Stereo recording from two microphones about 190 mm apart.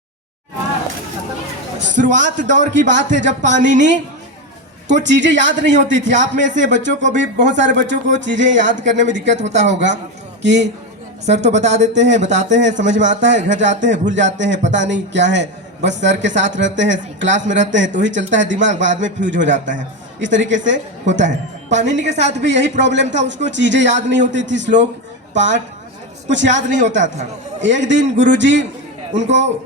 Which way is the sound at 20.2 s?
75° right (ahead or behind).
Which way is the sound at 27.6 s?
70° right (ahead or behind).